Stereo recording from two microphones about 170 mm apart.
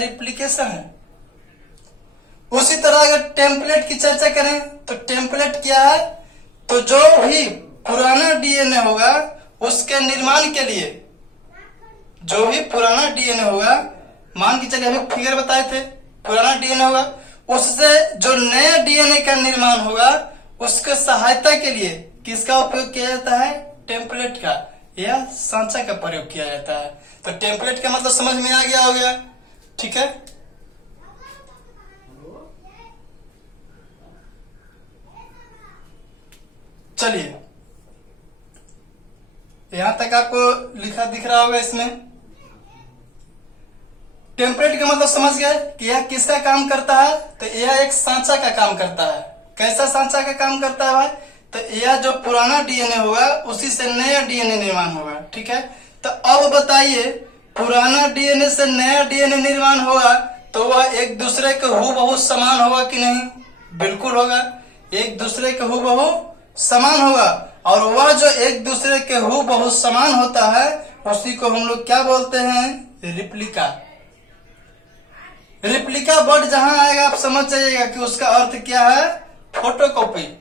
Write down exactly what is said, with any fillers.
Application है। उसी तरह अगर टेम्पलेट की चर्चा करें तो टेम्पलेट क्या है, तो जो भी पुराना डीएनए होगा उसके निर्माण के लिए, जो भी पुराना डीएनए होगा, मान के चलिए हम फिगर बताए थे, पुराना डीएनए होगा, उससे जो नया डीएनए का निर्माण होगा उसके सहायता के लिए किसका उपयोग किया जाता है, टेम्पलेट का या सांचा का प्रयोग किया जाता है। तो टेम्पलेट का मतलब समझ में आ गया हो गया, ठीक है। चलिए यहां तक आपको लिखा दिख रहा होगा। इसमें टेम्पलेट का मतलब समझ गए कि यह किसका काम करता है, तो यह एक सांचा का काम करता है। कैसा सांचा का काम करता है भाई, तो यह जो पुराना डीएनए होगा उसी से नया डीएनए निर्माण होगा, ठीक है। तो अब बताइए पुराना डीएनए से नया डीएनए निर्माण होगा तो वह एक दूसरे के हूबहू समान होगा कि नहीं, बिल्कुल होगा, एक दूसरे के हूबहू समान होगा। और वह जो एक दूसरे के हूबहू समान होता है उसी को हम लोग क्या बोलते हैं, रिप्लिका। रिप्लिका वर्ड जहां आएगा आप समझ जाइएगा कि उसका अर्थ क्या है, फोटोकॉपी।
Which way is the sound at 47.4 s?
15° right (ahead or behind).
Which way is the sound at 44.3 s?
10° right (ahead or behind).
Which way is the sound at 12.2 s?
5° right (ahead or behind).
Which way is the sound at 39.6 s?
15° right (ahead or behind).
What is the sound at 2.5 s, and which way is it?
Speech, 20° right (ahead or behind).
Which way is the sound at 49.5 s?
15° right (ahead or behind).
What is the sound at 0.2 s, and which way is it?
Speech, 10° right (ahead or behind).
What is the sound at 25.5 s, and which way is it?
A woman's voice, 5° right (ahead or behind).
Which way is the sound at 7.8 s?
10° right (ahead or behind).